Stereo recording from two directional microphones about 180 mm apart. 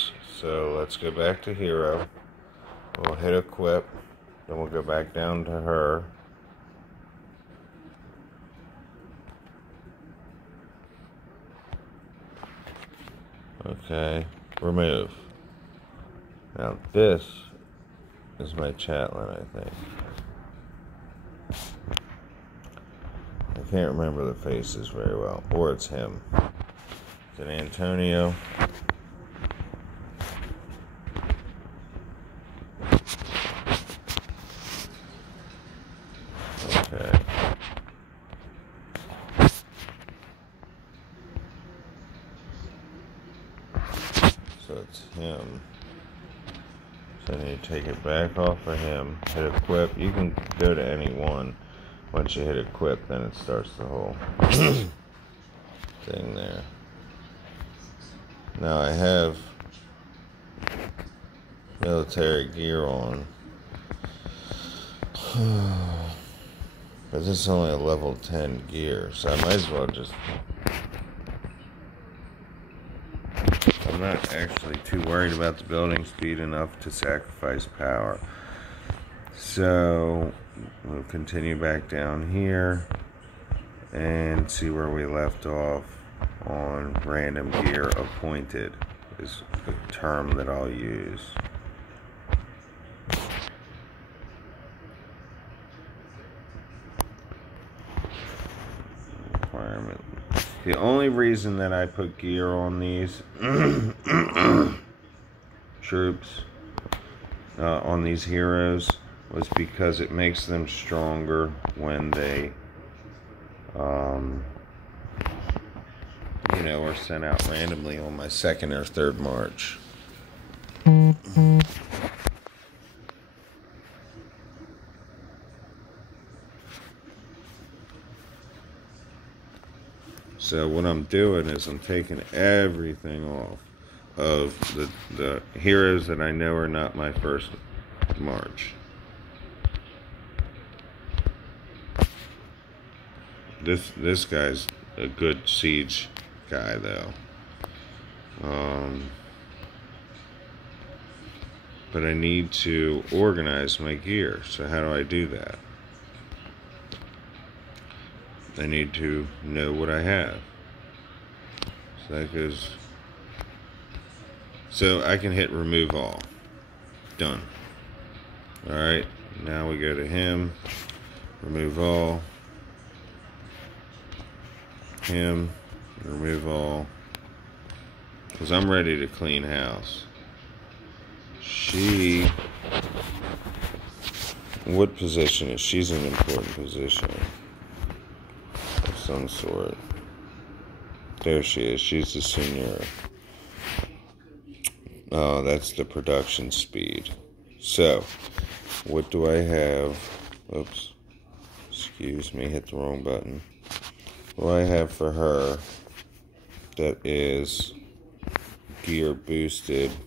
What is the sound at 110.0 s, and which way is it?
Speech, 25° right (ahead or behind).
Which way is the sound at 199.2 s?
35° right (ahead or behind).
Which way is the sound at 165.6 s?
5° right (ahead or behind).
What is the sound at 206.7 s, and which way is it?
Speech, 5° right (ahead or behind).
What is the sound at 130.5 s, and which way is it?
Speech, 10° right (ahead or behind).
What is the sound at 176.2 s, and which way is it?
Speech, 20° right (ahead or behind).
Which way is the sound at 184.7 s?
Centre (ahead or behind).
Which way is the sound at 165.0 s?
15° right (ahead or behind).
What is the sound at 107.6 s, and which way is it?
Speech, 5° right (ahead or behind).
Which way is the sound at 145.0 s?
5° right (ahead or behind).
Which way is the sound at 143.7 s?
15° right (ahead or behind).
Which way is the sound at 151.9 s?
10° right (ahead or behind).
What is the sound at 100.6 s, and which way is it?
Speech, centre (ahead or behind).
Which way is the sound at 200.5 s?
5° left (ahead or behind).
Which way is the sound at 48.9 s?
15° right (ahead or behind).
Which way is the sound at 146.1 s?
20° right (ahead or behind).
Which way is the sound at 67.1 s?
25° right (ahead or behind).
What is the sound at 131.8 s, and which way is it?
Speech, 20° right (ahead or behind).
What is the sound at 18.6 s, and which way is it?
Speech, 15° right (ahead or behind).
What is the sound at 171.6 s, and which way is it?
Speech, 5° right (ahead or behind).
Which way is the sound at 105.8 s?
5° right (ahead or behind).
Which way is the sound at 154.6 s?
15° right (ahead or behind).